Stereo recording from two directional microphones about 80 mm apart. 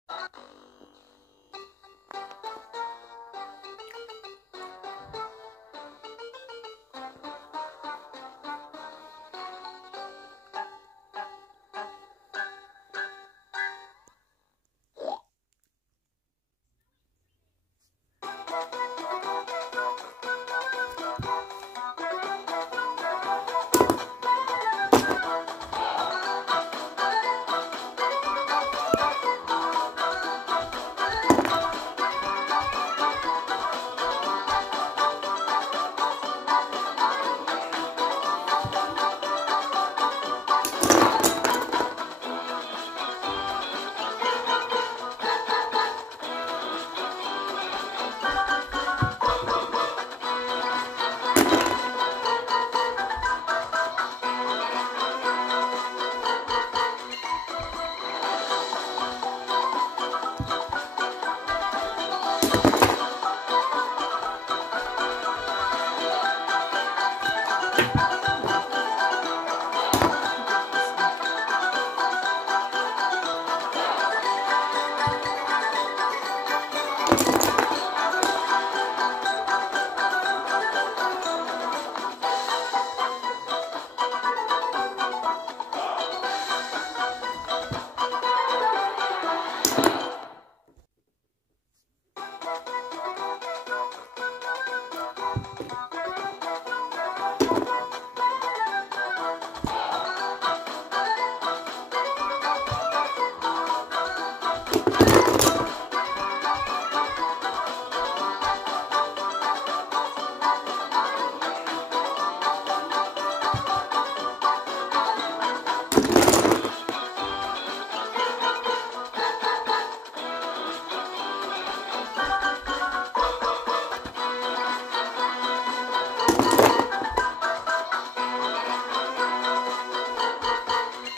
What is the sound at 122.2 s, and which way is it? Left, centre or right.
Music, centre.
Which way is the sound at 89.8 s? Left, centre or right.
Centre.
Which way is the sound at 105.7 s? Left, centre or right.
Centre.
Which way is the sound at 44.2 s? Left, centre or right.
Left.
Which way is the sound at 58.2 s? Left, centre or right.
Centre.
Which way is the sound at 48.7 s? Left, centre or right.
Left.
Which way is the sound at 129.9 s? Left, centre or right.
Centre.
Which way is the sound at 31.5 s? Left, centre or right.
Centre.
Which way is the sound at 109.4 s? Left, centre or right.
Centre.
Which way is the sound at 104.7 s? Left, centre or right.
Centre.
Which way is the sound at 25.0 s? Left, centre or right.
Centre.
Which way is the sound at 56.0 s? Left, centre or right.
Centre.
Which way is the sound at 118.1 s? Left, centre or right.
Left.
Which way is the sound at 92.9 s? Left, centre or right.
Left.